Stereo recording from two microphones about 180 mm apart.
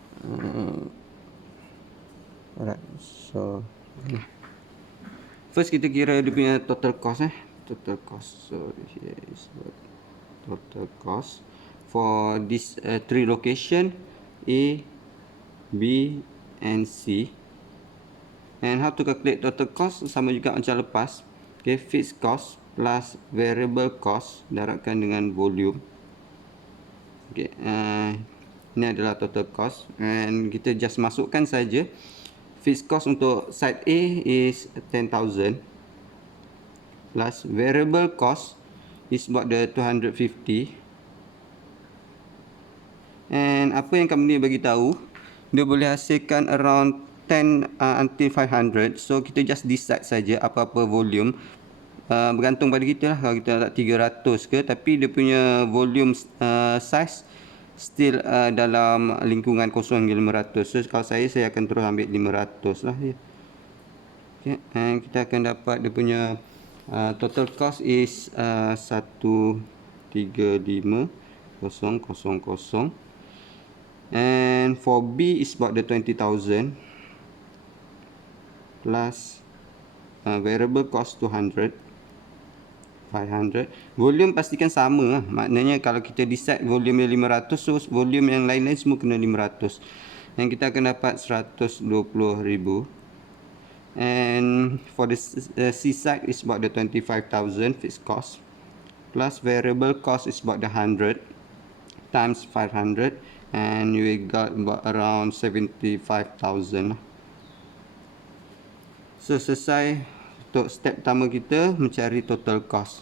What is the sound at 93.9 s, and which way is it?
Speech, 45° right (ahead or behind).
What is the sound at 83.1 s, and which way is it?
Speech, 45° right (ahead or behind).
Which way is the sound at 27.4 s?
45° right (ahead or behind).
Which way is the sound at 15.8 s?
45° right (ahead or behind).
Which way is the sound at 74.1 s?
50° right (ahead or behind).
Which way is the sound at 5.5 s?
55° right (ahead or behind).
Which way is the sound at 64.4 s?
50° right (ahead or behind).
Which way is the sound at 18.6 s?
50° right (ahead or behind).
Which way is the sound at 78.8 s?
45° right (ahead or behind).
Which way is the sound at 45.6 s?
65° right (ahead or behind).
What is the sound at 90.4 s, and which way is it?
Speech, 50° right (ahead or behind).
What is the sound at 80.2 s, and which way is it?
Speech, 45° right (ahead or behind).